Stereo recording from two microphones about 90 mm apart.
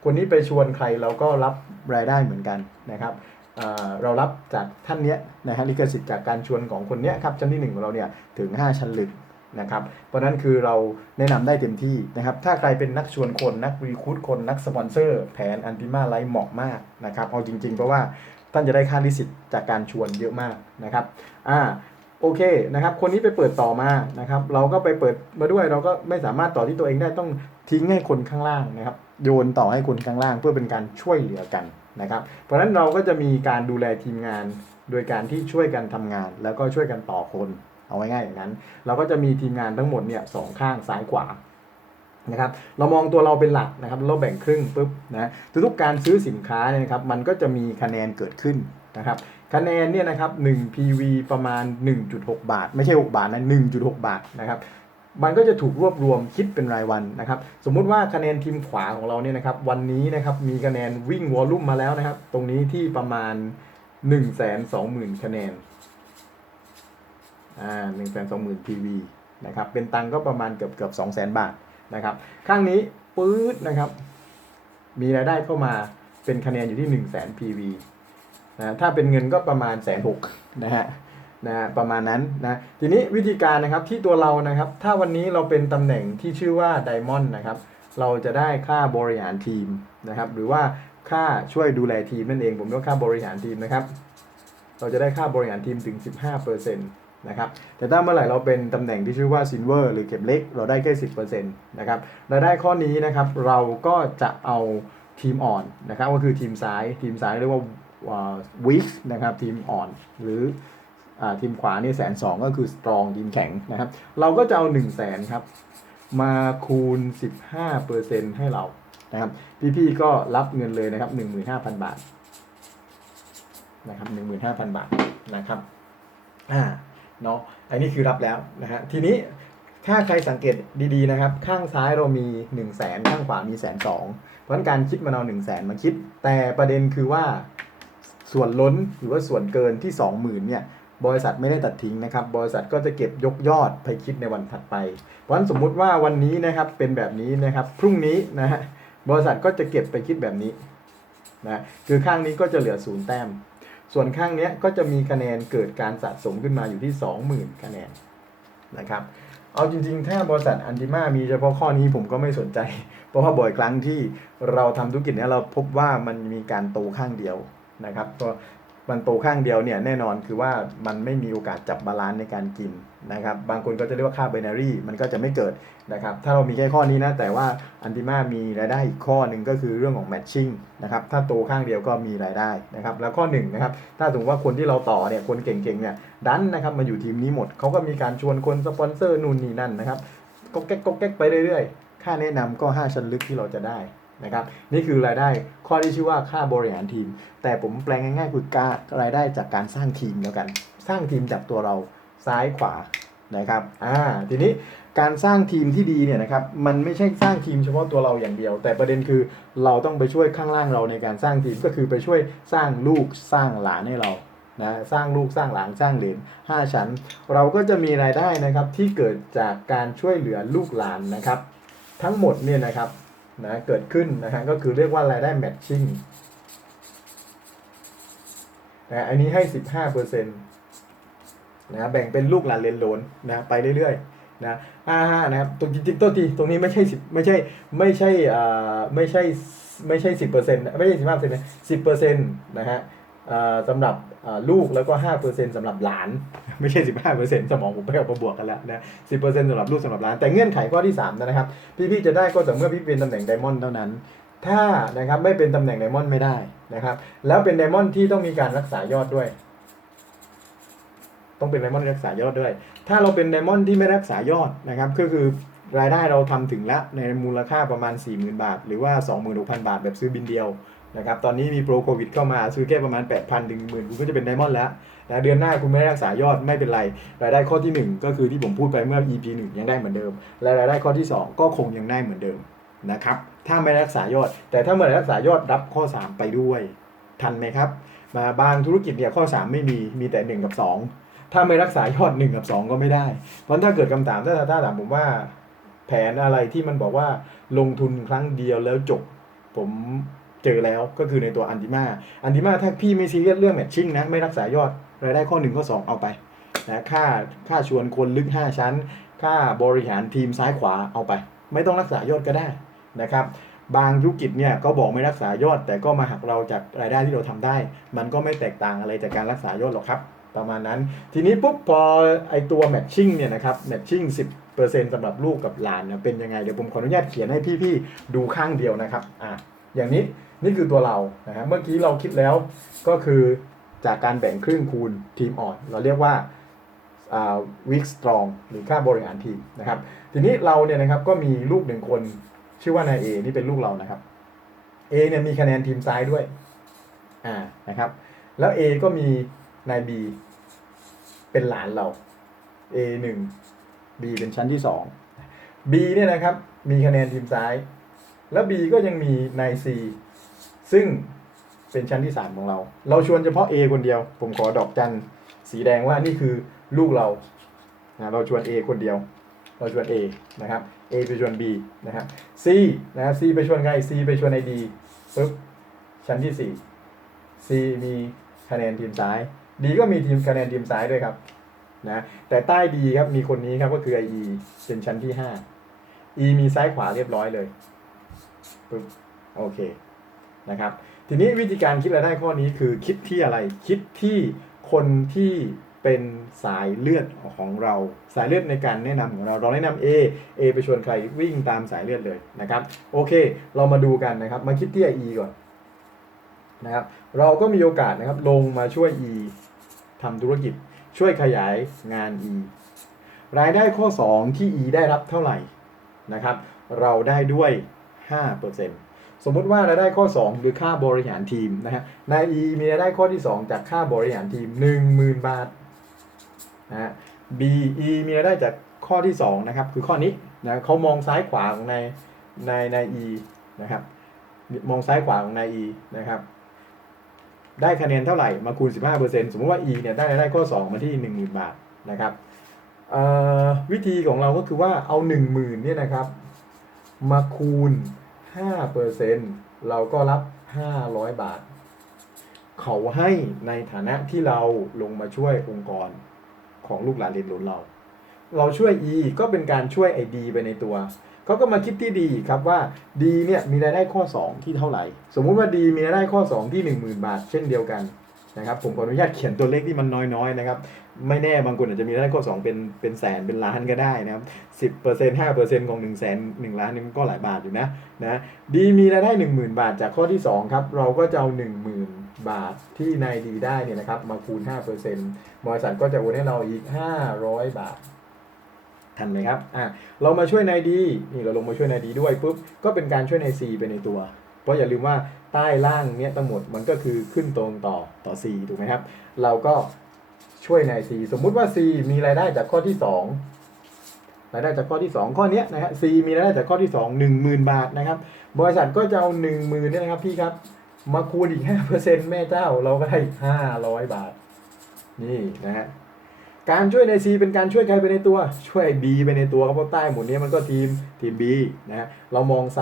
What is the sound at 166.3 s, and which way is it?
Speech, 30° left (ahead or behind).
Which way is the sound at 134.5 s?
40° left (ahead or behind).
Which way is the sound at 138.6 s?
35° left (ahead or behind).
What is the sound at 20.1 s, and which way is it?
Speech, 5° left (ahead or behind).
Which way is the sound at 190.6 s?
20° left (ahead or behind).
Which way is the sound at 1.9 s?
45° left (ahead or behind).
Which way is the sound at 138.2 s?
50° left (ahead or behind).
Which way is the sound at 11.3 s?
50° left (ahead or behind).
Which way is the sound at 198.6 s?
55° left (ahead or behind).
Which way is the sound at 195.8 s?
45° left (ahead or behind).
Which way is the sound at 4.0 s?
20° left (ahead or behind).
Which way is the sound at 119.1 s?
45° left (ahead or behind).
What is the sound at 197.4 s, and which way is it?
Speech, 40° left (ahead or behind).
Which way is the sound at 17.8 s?
30° left (ahead or behind).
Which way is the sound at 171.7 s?
30° left (ahead or behind).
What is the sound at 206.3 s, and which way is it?
Speech, 5° left (ahead or behind).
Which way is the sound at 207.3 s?
60° left (ahead or behind).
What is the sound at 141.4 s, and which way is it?
Speech, 55° left (ahead or behind).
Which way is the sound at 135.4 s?
40° left (ahead or behind).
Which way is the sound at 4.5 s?
45° left (ahead or behind).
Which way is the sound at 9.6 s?
30° left (ahead or behind).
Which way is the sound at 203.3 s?
50° left (ahead or behind).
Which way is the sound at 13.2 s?
5° left (ahead or behind).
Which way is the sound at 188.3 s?
25° left (ahead or behind).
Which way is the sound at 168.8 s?
25° left (ahead or behind).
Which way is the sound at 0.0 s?
30° left (ahead or behind).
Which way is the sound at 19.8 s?
20° left (ahead or behind).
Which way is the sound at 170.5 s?
10° left (ahead or behind).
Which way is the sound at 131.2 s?
90° left.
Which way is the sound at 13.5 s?
25° left (ahead or behind).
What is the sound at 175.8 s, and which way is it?
Speech, 25° left (ahead or behind).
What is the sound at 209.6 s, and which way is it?
Speech, 60° left (ahead or behind).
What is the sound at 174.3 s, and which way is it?
Speech, 35° left (ahead or behind).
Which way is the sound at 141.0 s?
35° left (ahead or behind).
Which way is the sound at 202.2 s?
35° left (ahead or behind).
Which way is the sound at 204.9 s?
55° left (ahead or behind).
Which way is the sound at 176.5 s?
50° left (ahead or behind).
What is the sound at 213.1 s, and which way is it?
Speech, 70° left (ahead or behind).